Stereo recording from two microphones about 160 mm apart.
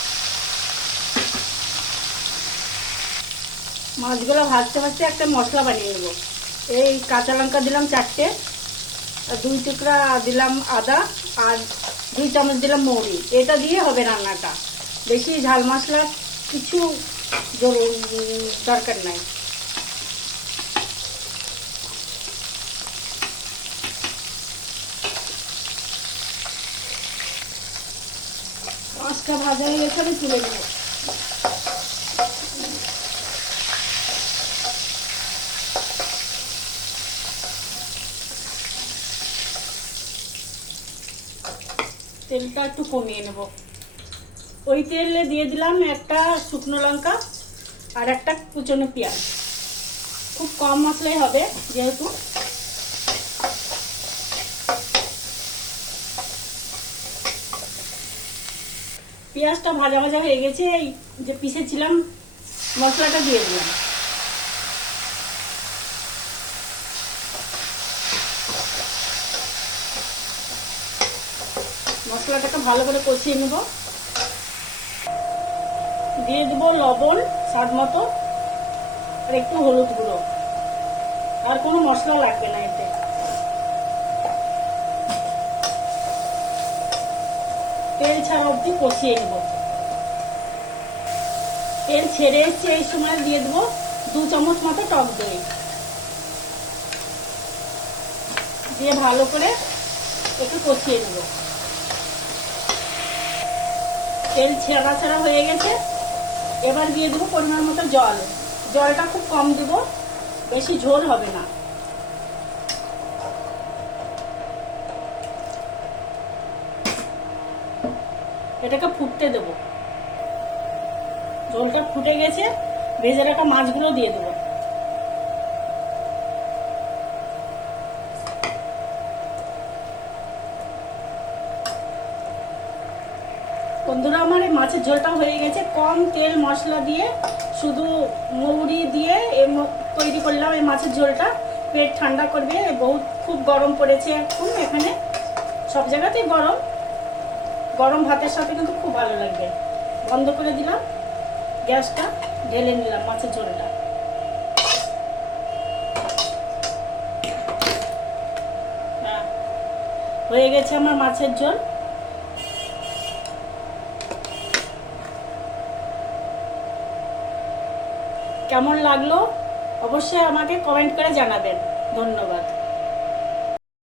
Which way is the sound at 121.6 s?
40° left (ahead or behind).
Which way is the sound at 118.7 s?
40° left (ahead or behind).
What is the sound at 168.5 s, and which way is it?
A woman's voice, 40° left (ahead or behind).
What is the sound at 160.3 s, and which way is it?
A woman's voice, 35° left (ahead or behind).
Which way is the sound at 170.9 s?
40° left (ahead or behind).